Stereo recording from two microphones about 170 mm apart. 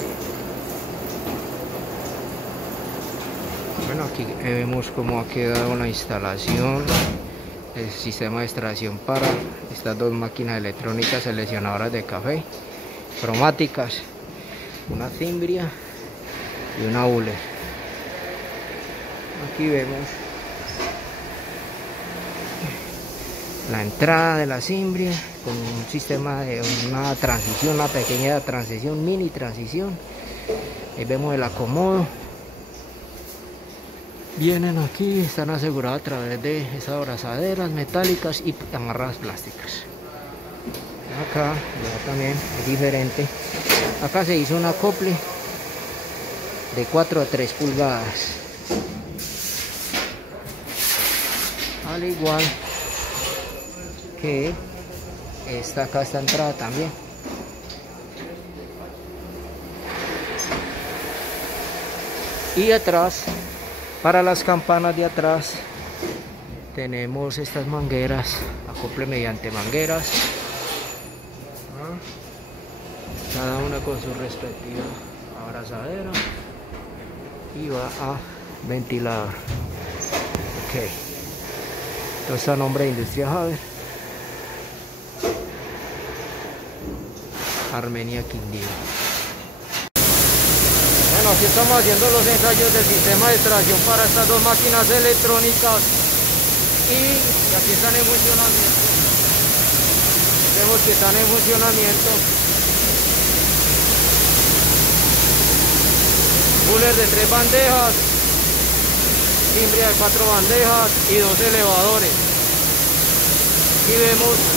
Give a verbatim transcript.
Bueno, aquí vemos cómo ha quedado la instalación, el sistema de extracción para estas dos máquinas electrónicas seleccionadoras de café, cromáticas, una Cimbria y una Buhler. Aquí vemos la entrada de la Cimbria con un sistema de una transición, una pequeña transición, mini transición. Ahí vemos el acomodo. Vienen aquí, están aseguradas a través de esas abrazaderas metálicas y amarradas plásticas. Acá también es diferente. Acá se hizo un acople de cuatro a tres pulgadas. Al igual que esta acá, esta entrada también. Y atrás, para las campanas de atrás, tenemos estas mangueras, acople mediante mangueras, cada una con su respectiva abrazadera, y va a ventilador. Ok, esto está a nombre de Industria Haber, Armenia, Quindío. Bueno, aquí estamos haciendo los ensayos del sistema de extracción para estas dos máquinas electrónicas y aquí están en funcionamiento. Vemos que están en funcionamiento. Buhler de tres bandejas, Cimbria de cuatro bandejas y dos elevadores. Aquí vemos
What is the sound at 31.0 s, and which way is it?
Speech, 15° left (ahead or behind).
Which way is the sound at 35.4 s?
10° left (ahead or behind).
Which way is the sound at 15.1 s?
10° left (ahead or behind).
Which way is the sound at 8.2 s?
5° left (ahead or behind).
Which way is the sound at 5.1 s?
Centre (ahead or behind).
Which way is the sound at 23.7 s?
10° left (ahead or behind).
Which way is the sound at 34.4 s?
25° left (ahead or behind).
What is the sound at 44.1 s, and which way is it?
Speech, 10° left (ahead or behind).